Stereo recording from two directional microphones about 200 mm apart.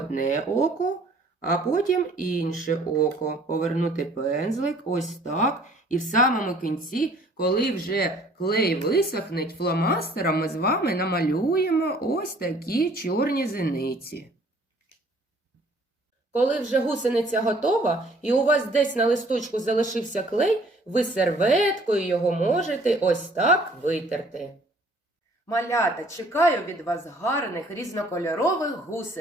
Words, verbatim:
одне око, а потім інше око. Повернути пензлик ось так. І в самому кінці, коли вже клей висохне, фломастером ми з вами намалюємо ось такі чорні зіниці. Коли вже гусениця готова і у вас десь на листочку залишився клей, ви серветкою його можете ось так витерти. Малята, чекаю від вас гарних різнокольорових гусениць.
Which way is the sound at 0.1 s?
35° left (ahead or behind).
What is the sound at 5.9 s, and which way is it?
Speech, 40° left (ahead or behind).